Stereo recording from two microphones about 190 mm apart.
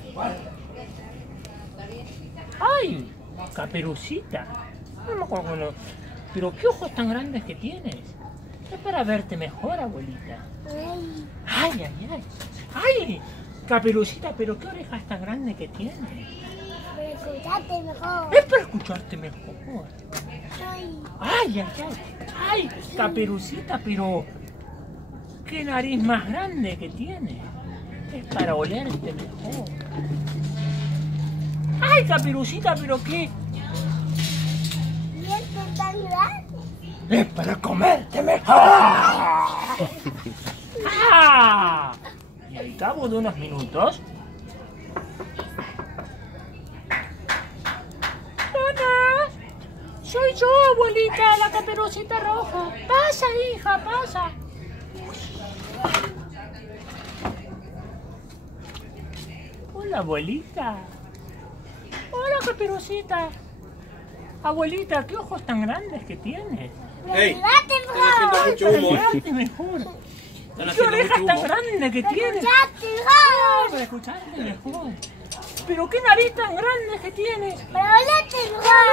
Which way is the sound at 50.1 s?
20° right (ahead or behind).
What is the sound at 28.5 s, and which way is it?
Speech, centre (ahead or behind).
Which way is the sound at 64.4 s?
10° right (ahead or behind).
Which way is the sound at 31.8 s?
10° right (ahead or behind).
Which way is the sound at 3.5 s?
10° right (ahead or behind).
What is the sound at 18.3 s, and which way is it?
Speech, 5° right (ahead or behind).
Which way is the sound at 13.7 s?
15° right (ahead or behind).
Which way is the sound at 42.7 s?
25° right (ahead or behind).